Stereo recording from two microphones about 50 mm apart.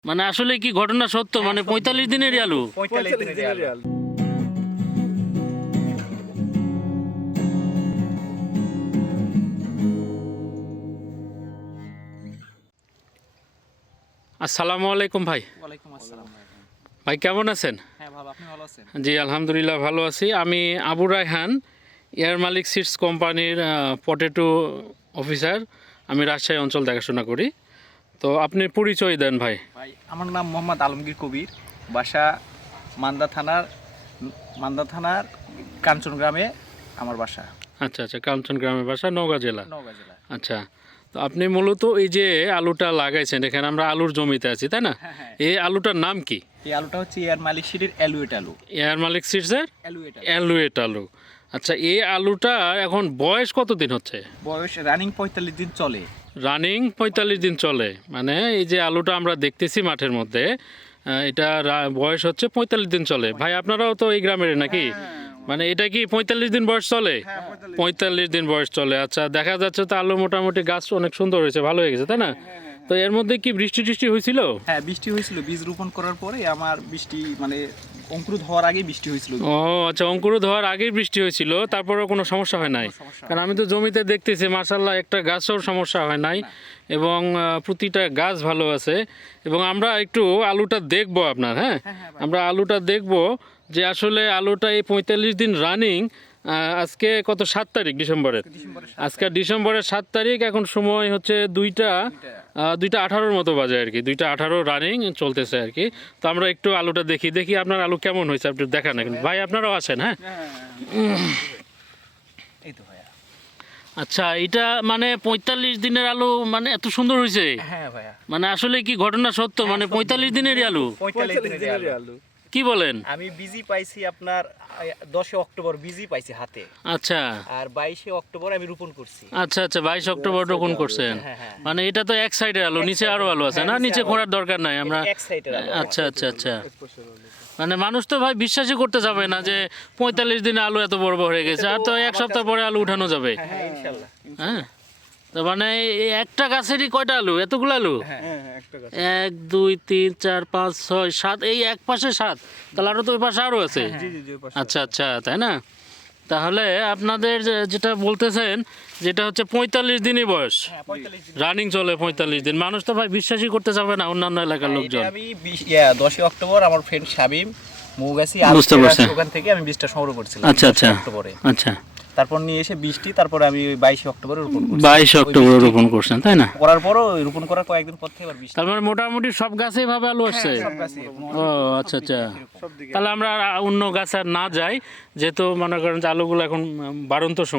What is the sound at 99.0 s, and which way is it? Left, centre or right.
Speech, left.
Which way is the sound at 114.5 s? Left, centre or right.
Centre.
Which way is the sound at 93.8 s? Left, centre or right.
Centre.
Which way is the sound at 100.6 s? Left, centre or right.
Left.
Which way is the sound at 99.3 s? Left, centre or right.
Centre.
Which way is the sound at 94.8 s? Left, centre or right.
Centre.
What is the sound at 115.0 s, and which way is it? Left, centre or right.
Speech, centre.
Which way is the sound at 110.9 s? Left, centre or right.
Centre.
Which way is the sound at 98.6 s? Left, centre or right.
Left.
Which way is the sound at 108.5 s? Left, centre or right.
Centre.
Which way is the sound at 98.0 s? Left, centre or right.
Left.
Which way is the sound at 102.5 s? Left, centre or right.
Centre.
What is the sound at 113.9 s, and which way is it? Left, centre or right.
Speech, centre.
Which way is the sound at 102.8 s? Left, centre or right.
Centre.